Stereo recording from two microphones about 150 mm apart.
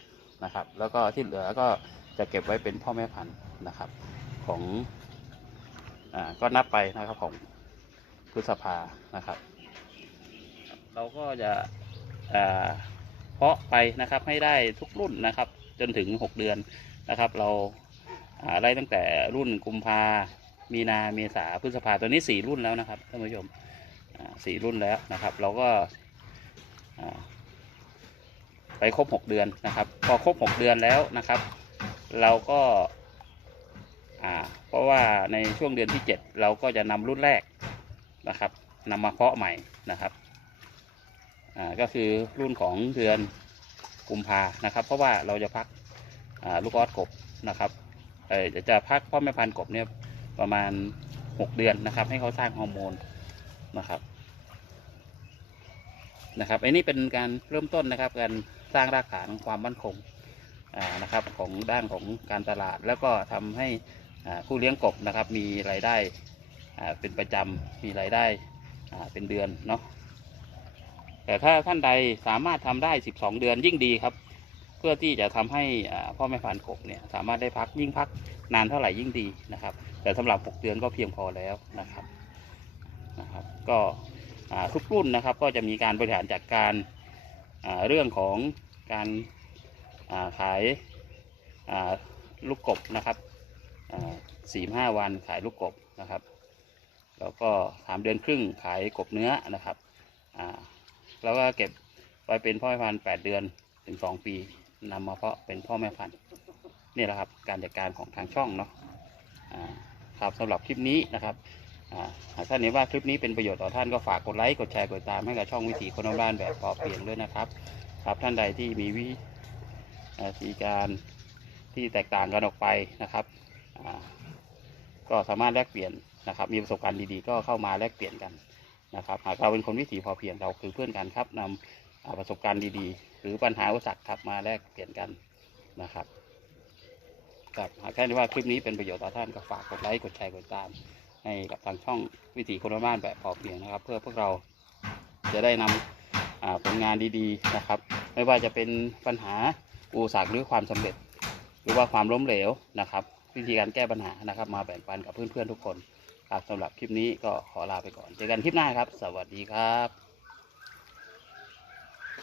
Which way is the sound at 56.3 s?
30° left (ahead or behind).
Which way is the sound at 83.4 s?
20° left (ahead or behind).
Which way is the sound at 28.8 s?
25° left (ahead or behind).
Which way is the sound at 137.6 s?
30° left (ahead or behind).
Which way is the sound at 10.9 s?
25° left (ahead or behind).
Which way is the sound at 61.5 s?
25° left (ahead or behind).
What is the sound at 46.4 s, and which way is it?
Speech, 30° left (ahead or behind).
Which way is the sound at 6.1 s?
20° left (ahead or behind).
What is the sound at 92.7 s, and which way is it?
Speech, 20° left (ahead or behind).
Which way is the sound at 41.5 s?
30° left (ahead or behind).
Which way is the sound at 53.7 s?
30° left (ahead or behind).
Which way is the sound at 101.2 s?
30° left (ahead or behind).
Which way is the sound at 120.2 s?
30° left (ahead or behind).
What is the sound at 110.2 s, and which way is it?
Speech, 25° left (ahead or behind).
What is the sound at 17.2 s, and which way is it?
Speech, 25° left (ahead or behind).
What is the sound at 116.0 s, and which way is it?
Speech, 25° left (ahead or behind).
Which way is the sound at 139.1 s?
30° left (ahead or behind).